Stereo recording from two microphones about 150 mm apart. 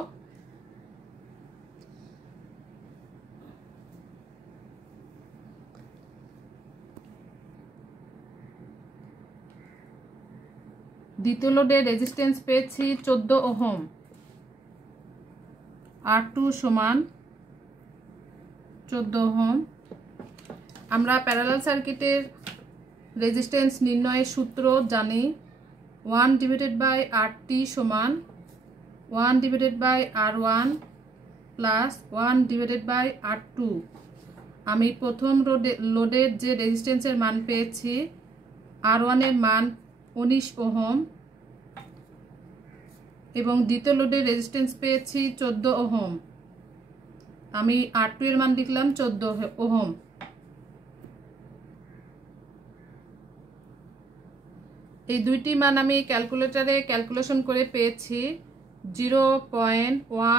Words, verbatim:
দ্বিতীয় লোডে রেজিস্ট্যান্স পেয়েছি চোদ্দ ওহম। আর টু সমান চোদ্দ ওহম। আমরা প্যারালাল সার্কিটের রেজিস্ট্যান্স নির্ণয়ের সূত্র জানি, ওয়ান ডিভাইডেড বাই আর টি সমান one divided by R one plus one divided by R two. আমি প্রথম লোডে লোডের যে রেজিস্ট্যান্সের মান পেয়েছি আর ওয়ানের মান উনিশ ওহম এবং দ্বিতীয় লোডের রেজিস্ট্যান্স পেয়েছি চোদ্দ ওহম। আমি আর টু এর মান লিখলাম চোদ্দ ওহম। এই দুইটি মান আমি ক্যালকুলেটরে ক্যালকুলেশন করে পেয়েছি জিরো পয়েন্ট ওয়ান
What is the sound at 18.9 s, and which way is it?
A woman's voice, 25° right (ahead or behind).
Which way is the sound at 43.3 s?
20° right (ahead or behind).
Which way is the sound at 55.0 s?
15° right (ahead or behind).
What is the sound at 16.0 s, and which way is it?
Speech, 15° right (ahead or behind).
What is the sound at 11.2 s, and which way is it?
A woman's voice, 20° left (ahead or behind).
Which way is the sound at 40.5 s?
20° right (ahead or behind).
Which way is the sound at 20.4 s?
10° right (ahead or behind).